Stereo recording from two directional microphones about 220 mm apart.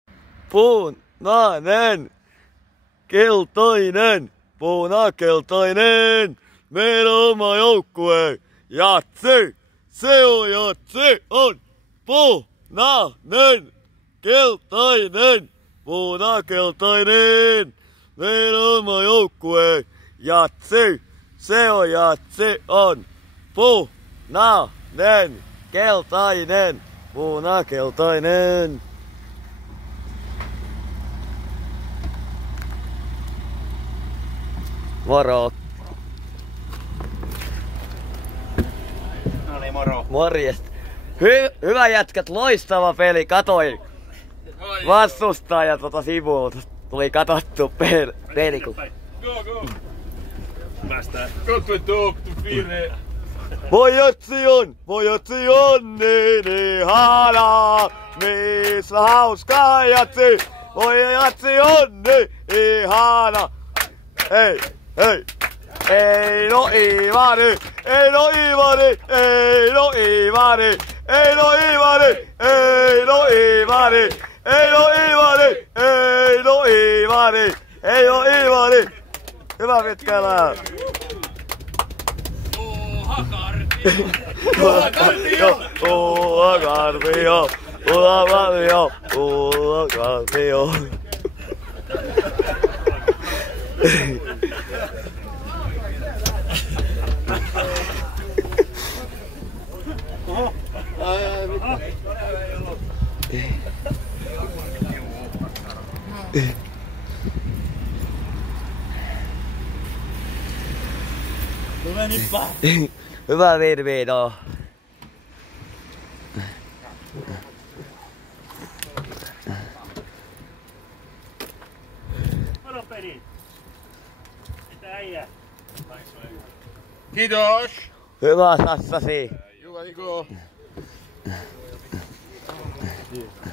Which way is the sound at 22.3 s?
20° right (ahead or behind).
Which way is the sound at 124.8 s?
5° left (ahead or behind).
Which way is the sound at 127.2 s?
10° left (ahead or behind).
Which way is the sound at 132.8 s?
25° left (ahead or behind).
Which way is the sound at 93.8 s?
10° left (ahead or behind).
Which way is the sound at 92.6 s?
10° left (ahead or behind).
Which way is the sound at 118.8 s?
15° left (ahead or behind).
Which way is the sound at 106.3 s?
15° left (ahead or behind).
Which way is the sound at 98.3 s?
10° left (ahead or behind).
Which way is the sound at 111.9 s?
25° left (ahead or behind).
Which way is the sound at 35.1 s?
5° right (ahead or behind).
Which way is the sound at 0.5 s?
Centre (ahead or behind).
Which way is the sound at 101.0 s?
25° left (ahead or behind).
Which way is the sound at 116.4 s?
20° left (ahead or behind).